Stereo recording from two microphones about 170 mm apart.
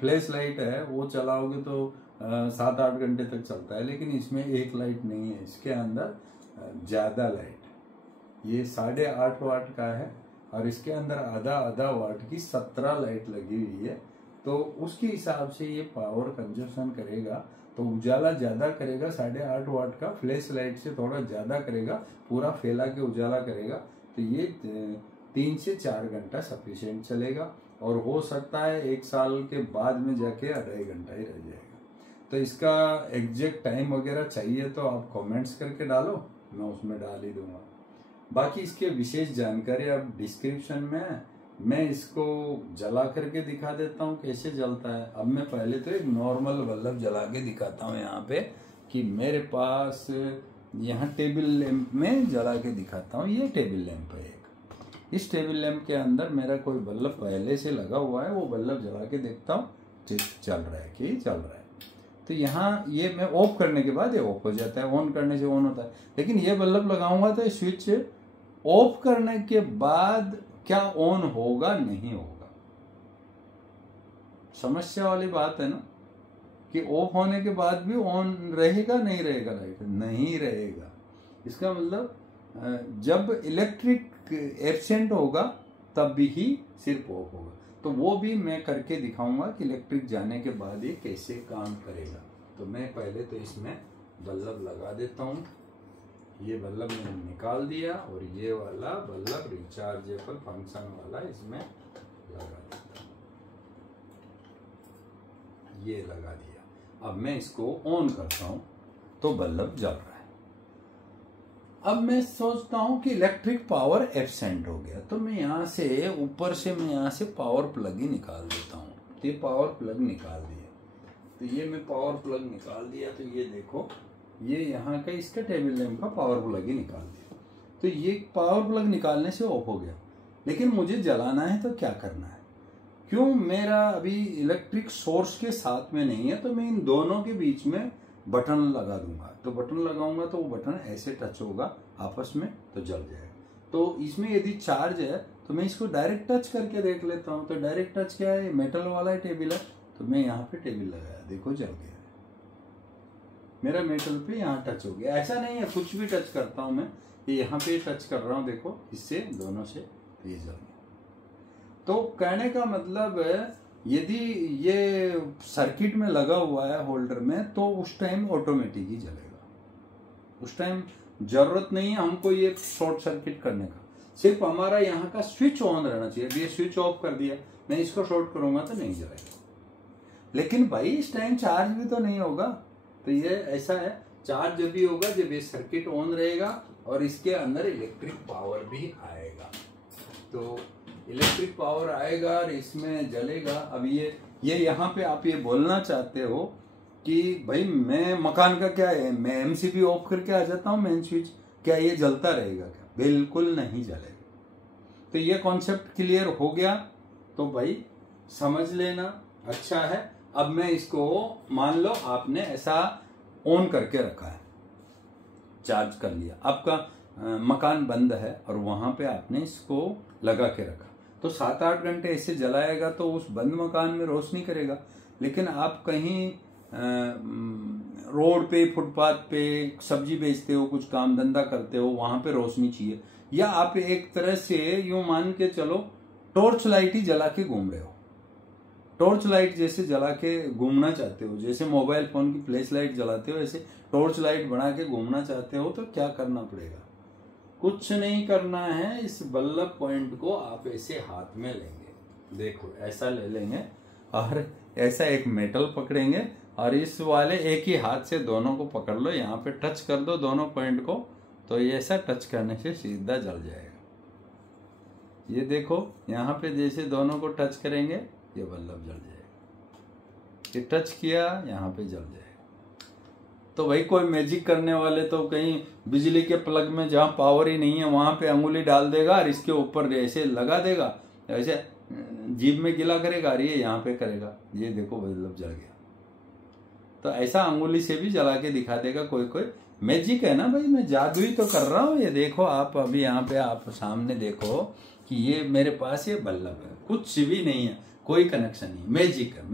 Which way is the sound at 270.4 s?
5° right (ahead or behind).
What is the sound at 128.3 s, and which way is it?
Speech, 25° right (ahead or behind).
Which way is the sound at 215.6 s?
15° right (ahead or behind).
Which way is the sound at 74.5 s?
20° right (ahead or behind).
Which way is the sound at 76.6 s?
20° right (ahead or behind).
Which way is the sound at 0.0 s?
15° left (ahead or behind).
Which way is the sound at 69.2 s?
25° right (ahead or behind).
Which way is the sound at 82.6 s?
20° right (ahead or behind).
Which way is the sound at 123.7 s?
10° left (ahead or behind).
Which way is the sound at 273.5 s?
5° right (ahead or behind).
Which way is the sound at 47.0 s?
25° left (ahead or behind).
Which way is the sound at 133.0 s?
20° right (ahead or behind).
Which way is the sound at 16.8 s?
20° left (ahead or behind).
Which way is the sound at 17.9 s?
15° left (ahead or behind).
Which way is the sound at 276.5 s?
10° right (ahead or behind).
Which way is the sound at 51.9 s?
15° right (ahead or behind).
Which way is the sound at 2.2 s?
10° left (ahead or behind).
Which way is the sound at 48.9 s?
35° right (ahead or behind).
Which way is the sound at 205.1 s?
15° right (ahead or behind).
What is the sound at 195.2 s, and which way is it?
Speech, 20° right (ahead or behind).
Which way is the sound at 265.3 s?
10° right (ahead or behind).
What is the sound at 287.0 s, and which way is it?
Speech, 10° right (ahead or behind).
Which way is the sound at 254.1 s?
15° right (ahead or behind).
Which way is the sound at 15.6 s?
15° left (ahead or behind).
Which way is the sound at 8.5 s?
15° left (ahead or behind).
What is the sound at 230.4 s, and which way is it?
Speech, 15° right (ahead or behind).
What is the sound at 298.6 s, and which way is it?
Speech, 5° right (ahead or behind).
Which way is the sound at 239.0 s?
10° right (ahead or behind).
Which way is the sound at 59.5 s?
25° right (ahead or behind).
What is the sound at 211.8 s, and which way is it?
A man's voice, 10° right (ahead or behind).